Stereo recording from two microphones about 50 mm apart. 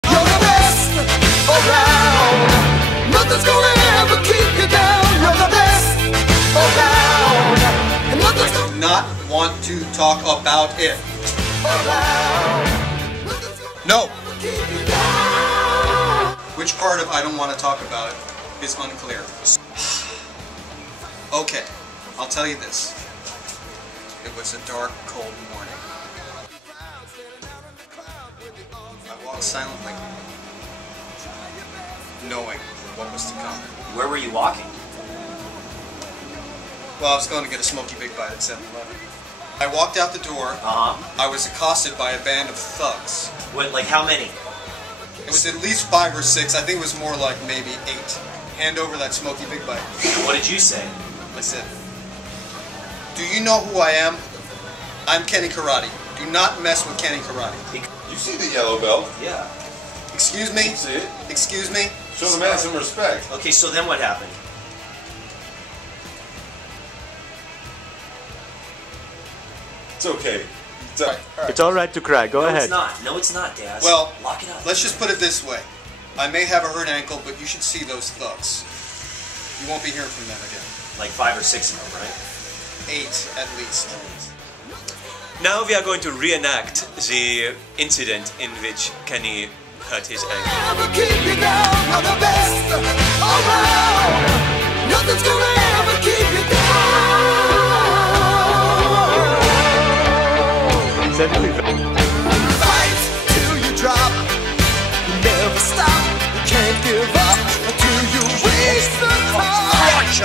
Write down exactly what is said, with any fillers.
You're the best around. Nothing's gonna ever keep you down. You're the best around. And nothing's gonna not want to talk about it. Around. No. Which part of I don't want to talk about it is unclear. Okay, I'll tell you this. It was a dark, cold morning. I walked silently, knowing what was to come. Where were you walking? Well, I was going to get a Smoky Big Bite at seven eleven. I walked out the door. Uh-huh. I was accosted by a band of thugs. What, like how many? It was at least five or six. I think it was more like maybe eight. Hand over that Smoky Big Bite. What did you say? I said, do you know who I am? I'm Kenny Karate. Do not mess with Kenny Karate. You see the yellow belt? Yeah. Excuse me? You see it? Excuse me? Show the man some respect. Okay, so then what happened? It's okay. It's all right. All right. It's all right to cry. Go no, ahead. No, it's not. No, it's not, Daz. Well, lock it up. Let's just put it this way. I may have a hurt ankle, but you should see those thugs. You won't be hearing from them again. Like five or six of them, right? Eight, at least. Now we are going to reenact the incident in which Kenny hurt his ankle. Nothing's gonna ever keep you down. Fight till you drop. You never stop. You can't give up until you reach the top.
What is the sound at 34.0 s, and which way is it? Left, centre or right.
A man's voice, right.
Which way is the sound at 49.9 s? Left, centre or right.
Right.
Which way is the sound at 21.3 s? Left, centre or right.
Centre.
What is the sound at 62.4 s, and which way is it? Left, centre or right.
Speech, right.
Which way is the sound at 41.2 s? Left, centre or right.
Centre.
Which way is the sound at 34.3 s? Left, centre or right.
Right.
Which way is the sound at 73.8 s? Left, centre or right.
Centre.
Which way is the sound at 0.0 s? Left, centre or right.
Centre.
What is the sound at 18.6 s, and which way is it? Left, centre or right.
Speech, centre.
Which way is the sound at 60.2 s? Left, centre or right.
Centre.